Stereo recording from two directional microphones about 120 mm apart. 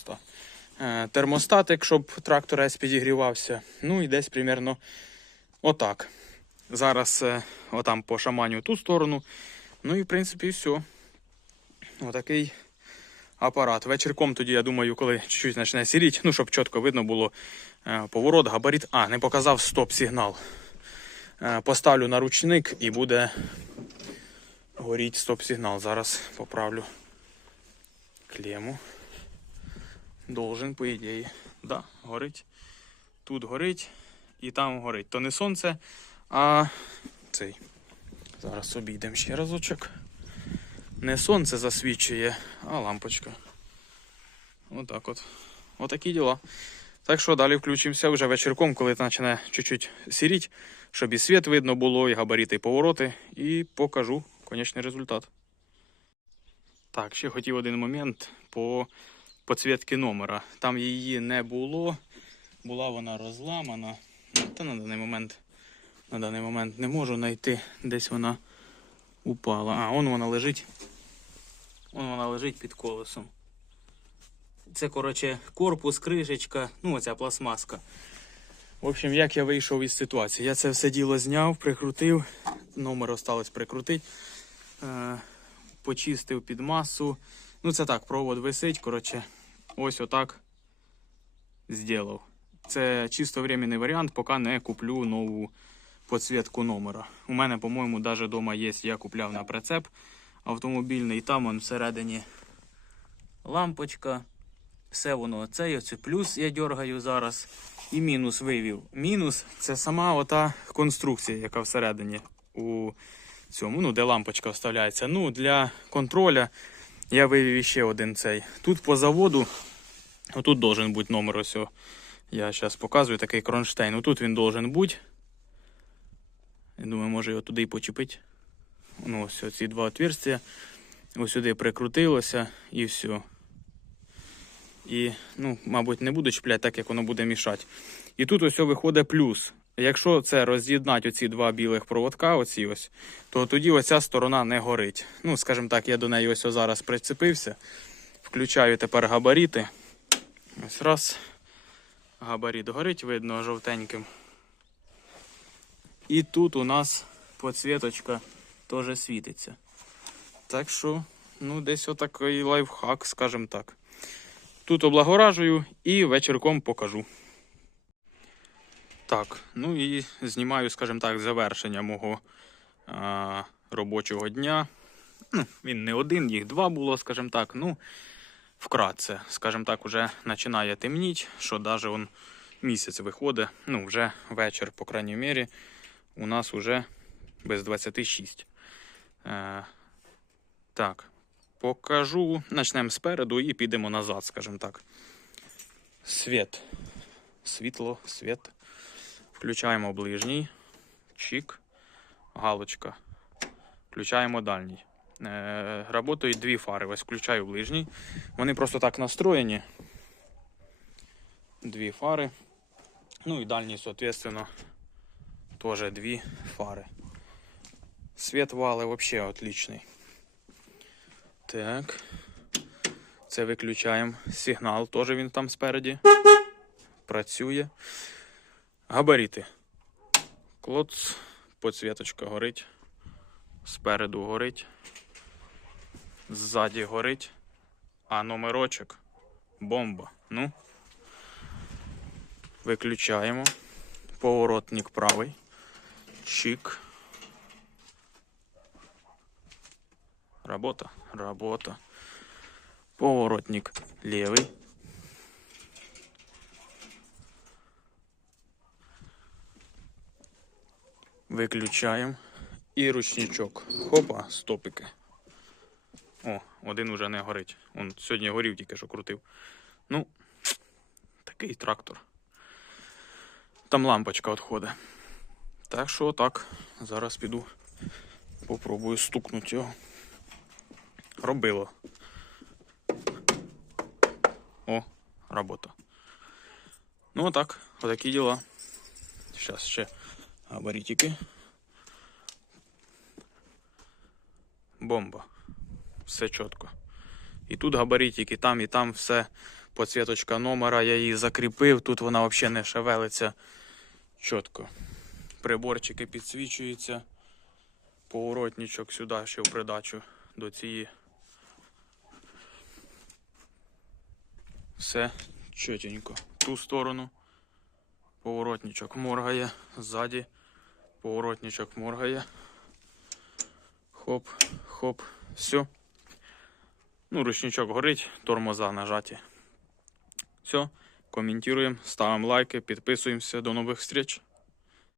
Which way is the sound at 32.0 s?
Centre (ahead or behind).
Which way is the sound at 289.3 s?
40° right (ahead or behind).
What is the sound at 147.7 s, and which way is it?
Speech, 40° right (ahead or behind).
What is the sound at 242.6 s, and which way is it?
Speech, centre (ahead or behind).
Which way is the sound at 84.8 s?
15° right (ahead or behind).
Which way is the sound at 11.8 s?
45° right (ahead or behind).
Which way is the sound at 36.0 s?
25° right (ahead or behind).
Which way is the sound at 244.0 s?
20° right (ahead or behind).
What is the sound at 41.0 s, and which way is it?
Speech, 20° right (ahead or behind).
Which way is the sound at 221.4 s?
40° right (ahead or behind).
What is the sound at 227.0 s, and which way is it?
Speech, 25° right (ahead or behind).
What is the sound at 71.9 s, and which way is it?
Speech, 10° right (ahead or behind).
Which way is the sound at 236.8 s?
Centre (ahead or behind).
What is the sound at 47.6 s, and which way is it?
Speech, 15° right (ahead or behind).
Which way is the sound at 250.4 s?
5° right (ahead or behind).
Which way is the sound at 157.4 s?
20° right (ahead or behind).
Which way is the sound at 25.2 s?
20° right (ahead or behind).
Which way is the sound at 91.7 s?
15° right (ahead or behind).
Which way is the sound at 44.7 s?
45° right (ahead or behind).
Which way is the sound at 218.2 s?
25° right (ahead or behind).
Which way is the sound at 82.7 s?
30° right (ahead or behind).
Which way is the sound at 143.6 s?
25° right (ahead or behind).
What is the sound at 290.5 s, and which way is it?
Speech, 70° right (ahead or behind).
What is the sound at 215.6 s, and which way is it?
Speech, 15° right (ahead or behind).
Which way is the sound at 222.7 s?
25° right (ahead or behind).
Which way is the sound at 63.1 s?
80° right.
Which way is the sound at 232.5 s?
15° right (ahead or behind).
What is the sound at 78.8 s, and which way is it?
Speech, 10° right (ahead or behind).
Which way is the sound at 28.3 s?
15° right (ahead or behind).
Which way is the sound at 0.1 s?
15° right (ahead or behind).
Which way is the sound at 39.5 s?
5° right (ahead or behind).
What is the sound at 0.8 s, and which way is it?
Speech, 35° right (ahead or behind).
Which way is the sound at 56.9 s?
10° right (ahead or behind).